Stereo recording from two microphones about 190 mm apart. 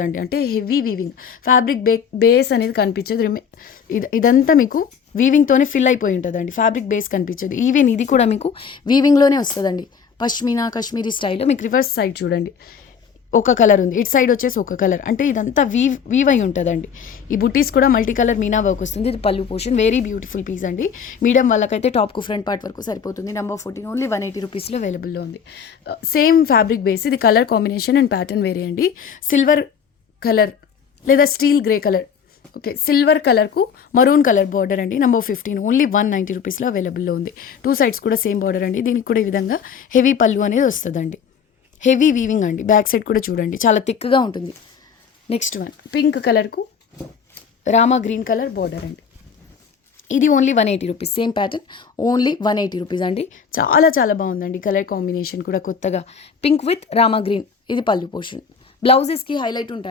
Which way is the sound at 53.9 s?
45° left (ahead or behind).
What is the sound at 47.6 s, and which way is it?
A woman's voice, 35° left (ahead or behind).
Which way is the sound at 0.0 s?
50° left (ahead or behind).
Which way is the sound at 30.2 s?
50° left (ahead or behind).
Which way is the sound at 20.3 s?
45° left (ahead or behind).